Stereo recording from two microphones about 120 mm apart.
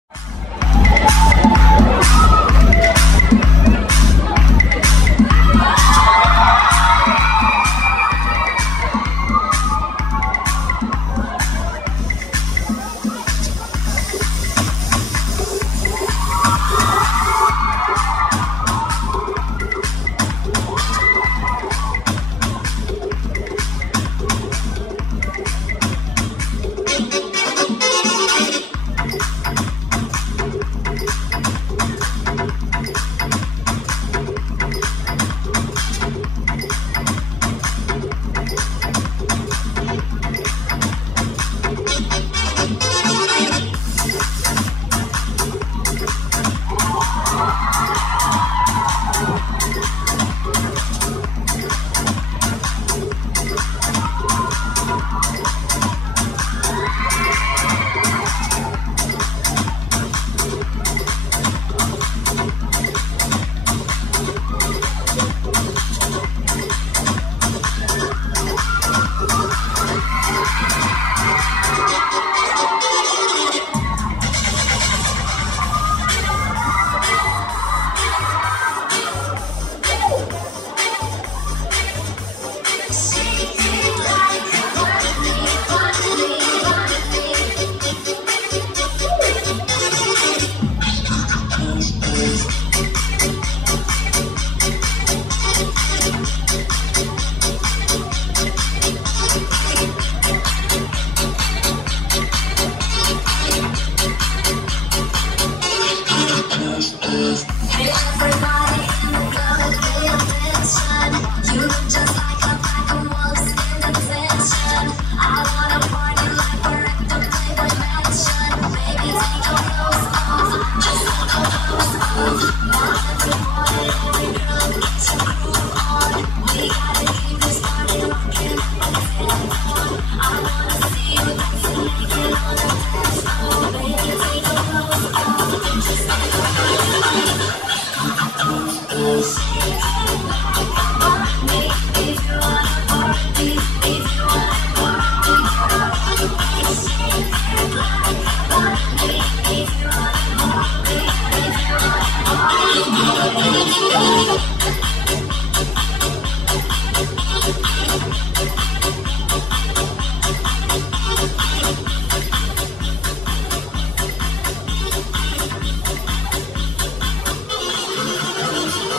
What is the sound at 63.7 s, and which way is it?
Music, 40° left (ahead or behind).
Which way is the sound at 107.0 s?
45° left (ahead or behind).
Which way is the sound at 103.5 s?
Centre (ahead or behind).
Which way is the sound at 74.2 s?
35° left (ahead or behind).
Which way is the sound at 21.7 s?
30° left (ahead or behind).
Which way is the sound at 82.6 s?
35° left (ahead or behind).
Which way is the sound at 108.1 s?
35° left (ahead or behind).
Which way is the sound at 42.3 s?
30° left (ahead or behind).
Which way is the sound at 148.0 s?
35° left (ahead or behind).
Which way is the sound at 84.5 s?
35° left (ahead or behind).